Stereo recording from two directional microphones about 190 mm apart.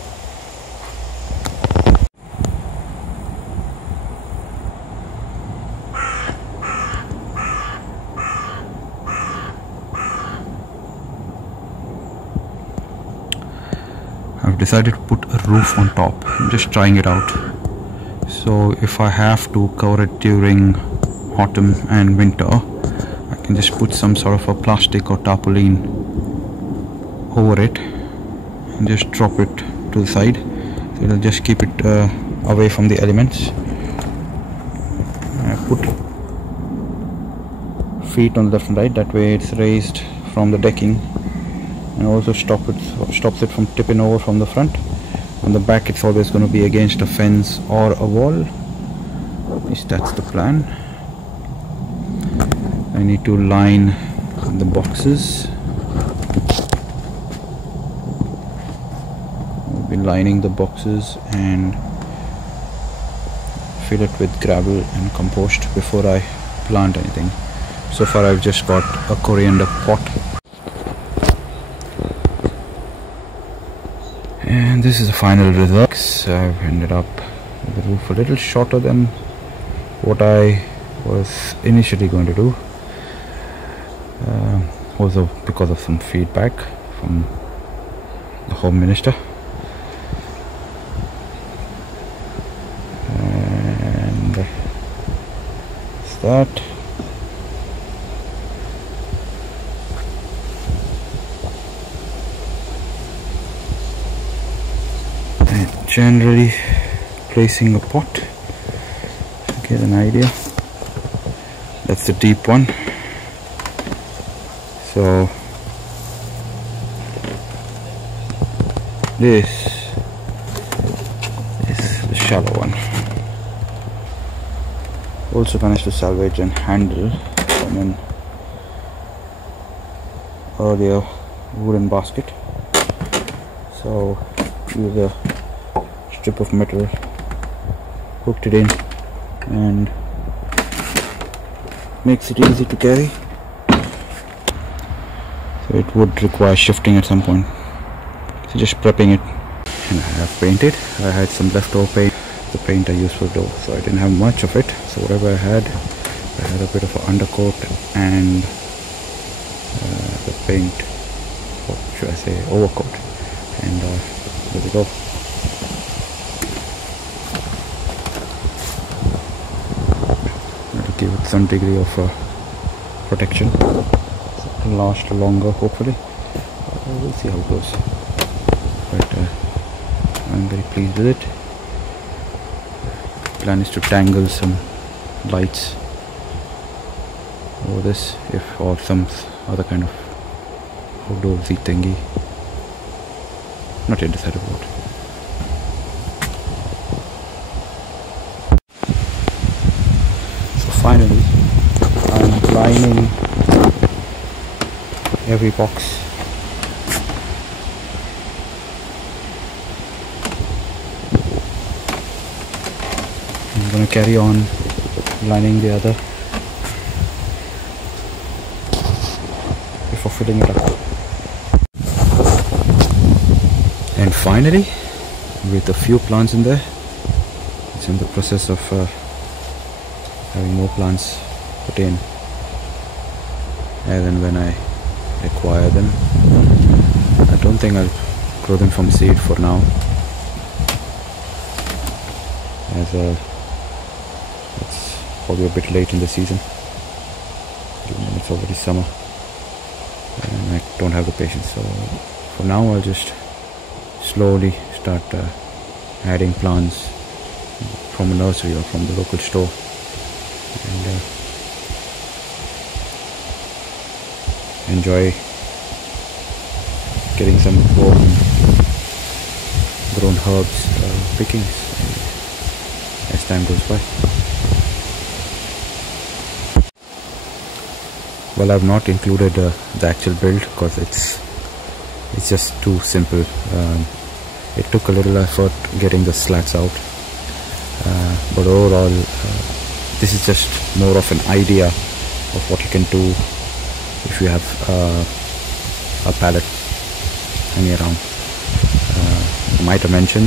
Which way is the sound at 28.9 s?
5° right (ahead or behind).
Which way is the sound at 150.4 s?
10° right (ahead or behind).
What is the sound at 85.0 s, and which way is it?
Speech, 10° right (ahead or behind).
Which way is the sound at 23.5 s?
5° right (ahead or behind).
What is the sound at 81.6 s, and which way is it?
Speech, 10° right (ahead or behind).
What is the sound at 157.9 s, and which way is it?
Speech, 10° right (ahead or behind).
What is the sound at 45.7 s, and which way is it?
Speech, 10° right (ahead or behind).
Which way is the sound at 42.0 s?
10° right (ahead or behind).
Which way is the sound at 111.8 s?
10° left (ahead or behind).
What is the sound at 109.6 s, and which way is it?
Speech, 20° left (ahead or behind).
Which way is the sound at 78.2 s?
10° right (ahead or behind).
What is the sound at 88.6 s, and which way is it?
Speech, 10° right (ahead or behind).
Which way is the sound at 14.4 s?
10° right (ahead or behind).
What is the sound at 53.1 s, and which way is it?
Speech, 5° right (ahead or behind).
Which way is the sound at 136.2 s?
15° right (ahead or behind).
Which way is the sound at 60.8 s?
Centre (ahead or behind).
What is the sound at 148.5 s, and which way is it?
Speech, centre (ahead or behind).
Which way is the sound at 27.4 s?
5° right (ahead or behind).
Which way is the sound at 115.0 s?
5° left (ahead or behind).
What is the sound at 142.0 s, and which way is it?
Speech, 20° right (ahead or behind).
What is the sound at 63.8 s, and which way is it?
Speech, centre (ahead or behind).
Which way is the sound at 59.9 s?
Centre (ahead or behind).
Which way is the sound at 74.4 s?
10° right (ahead or behind).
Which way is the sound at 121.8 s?
10° left (ahead or behind).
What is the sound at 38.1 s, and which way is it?
Speech, 10° right (ahead or behind).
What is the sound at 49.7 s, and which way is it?
Speech, 5° right (ahead or behind).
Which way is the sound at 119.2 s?
10° left (ahead or behind).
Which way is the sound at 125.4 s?
Centre (ahead or behind).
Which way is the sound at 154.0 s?
15° right (ahead or behind).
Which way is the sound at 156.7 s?
5° right (ahead or behind).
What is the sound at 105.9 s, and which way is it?
Speech, 10° left (ahead or behind).